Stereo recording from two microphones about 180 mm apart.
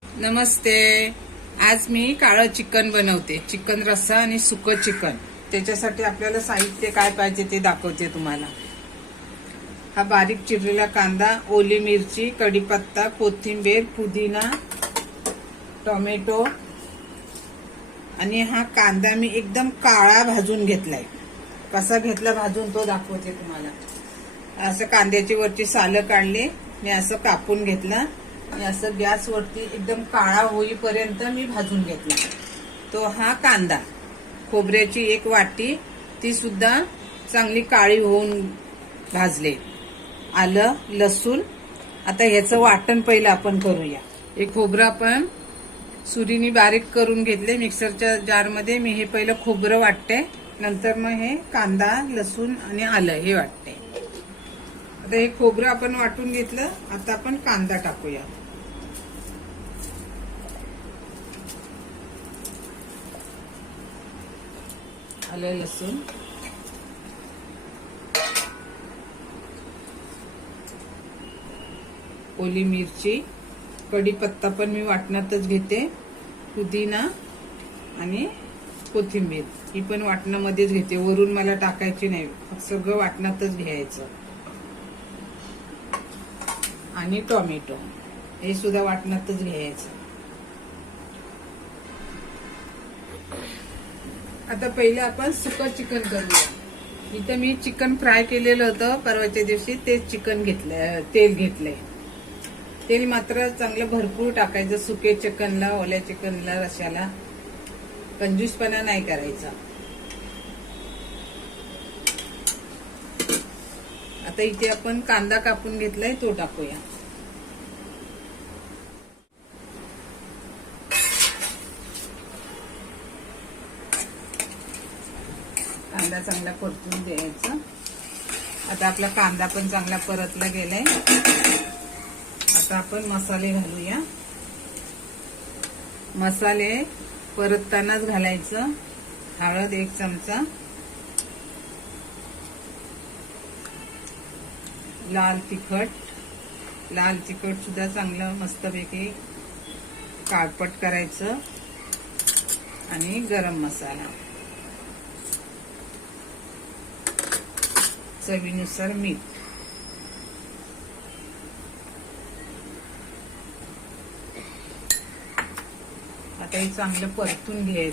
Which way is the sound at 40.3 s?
60° right (ahead or behind).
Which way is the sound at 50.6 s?
50° right (ahead or behind).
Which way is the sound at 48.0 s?
60° right (ahead or behind).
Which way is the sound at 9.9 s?
35° right (ahead or behind).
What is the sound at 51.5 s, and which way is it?
A woman's voice, 70° right (ahead or behind).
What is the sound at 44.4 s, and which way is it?
A woman's voice, 55° right (ahead or behind).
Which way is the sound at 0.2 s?
55° right (ahead or behind).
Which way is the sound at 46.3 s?
55° right (ahead or behind).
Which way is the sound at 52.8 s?
60° right (ahead or behind).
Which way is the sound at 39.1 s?
45° right (ahead or behind).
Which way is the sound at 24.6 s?
45° right (ahead or behind).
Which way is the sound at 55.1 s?
50° right (ahead or behind).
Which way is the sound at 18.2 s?
45° right (ahead or behind).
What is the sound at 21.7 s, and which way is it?
Speech, 30° right (ahead or behind).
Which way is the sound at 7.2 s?
30° right (ahead or behind).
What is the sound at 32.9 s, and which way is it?
A woman's voice, 40° right (ahead or behind).